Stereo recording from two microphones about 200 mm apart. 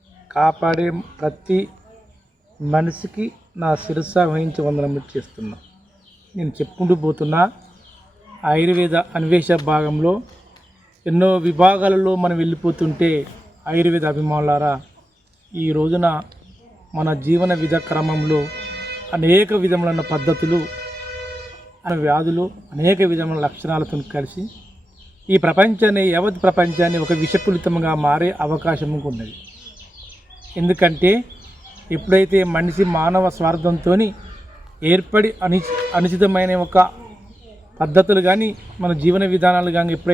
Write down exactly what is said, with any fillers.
కాపాడే ప్రతి మనిషికి నా శిరస వహించి వందనములు చేస్తున్నా. నేను చెప్పుకుంటూ పోతున్నా. ఆయుర్వేద అన్వేష భాగంలో ఎన్నో విభాగాలలో మనం వెళ్ళిపోతుంటే ఆయుర్వేద అభిమానులారా, ఈ రోజున మన జీవన విధ క్రమంలో అనేక విధములైన పద్ధతులు, వ్యాధులు, అనేక విధమైన లక్షణాలతో కలిసి ఈ ప్రపంచాన్ని, యావత్ ప్రపంచాన్ని ఒక విషపూరితంగా మారే అవకాశం ఉన్నది. ఎందుకంటే ఎప్పుడైతే మనిషి మానవ స్వార్థంతో ఏర్పడి అనిశి అనుచితమైన ఒక పద్ధతులు కానీ, మన జీవన విధానాలు కానీ ఎప్పుడైతే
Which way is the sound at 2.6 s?
5° right (ahead or behind).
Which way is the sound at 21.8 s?
10° right (ahead or behind).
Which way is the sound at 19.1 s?
10° right (ahead or behind).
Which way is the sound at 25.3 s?
5° right (ahead or behind).